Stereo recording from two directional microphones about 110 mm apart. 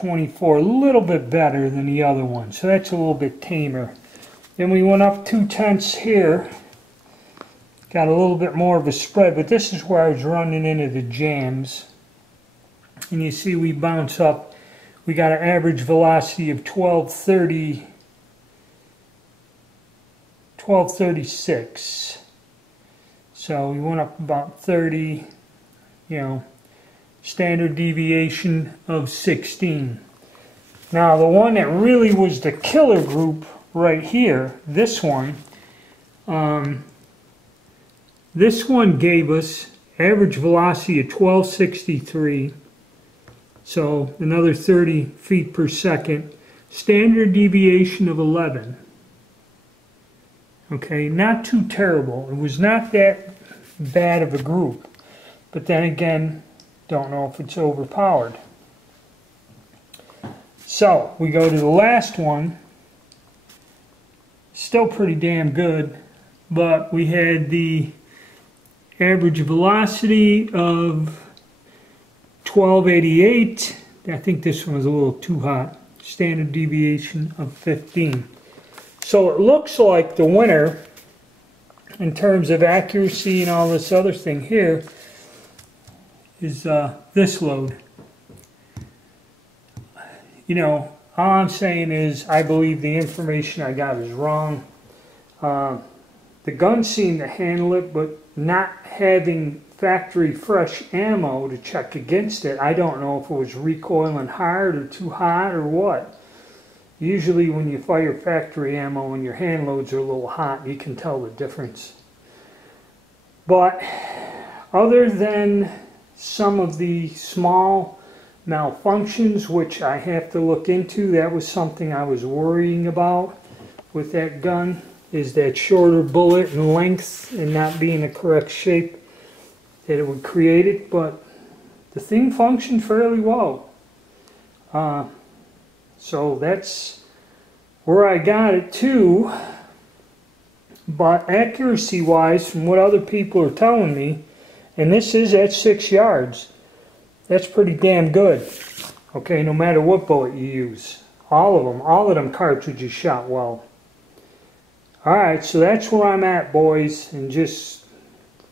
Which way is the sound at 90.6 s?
20° right (ahead or behind).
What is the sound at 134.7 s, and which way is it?
Speech, 20° right (ahead or behind).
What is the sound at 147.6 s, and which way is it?
Speech, 25° right (ahead or behind).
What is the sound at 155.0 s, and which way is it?
Speech, 20° right (ahead or behind).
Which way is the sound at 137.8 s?
20° right (ahead or behind).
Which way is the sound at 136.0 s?
25° right (ahead or behind).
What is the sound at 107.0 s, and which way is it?
Speech, 20° right (ahead or behind).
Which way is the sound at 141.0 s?
25° right (ahead or behind).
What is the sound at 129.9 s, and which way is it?
Speech, 20° right (ahead or behind).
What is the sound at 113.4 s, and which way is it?
Speech, 20° right (ahead or behind).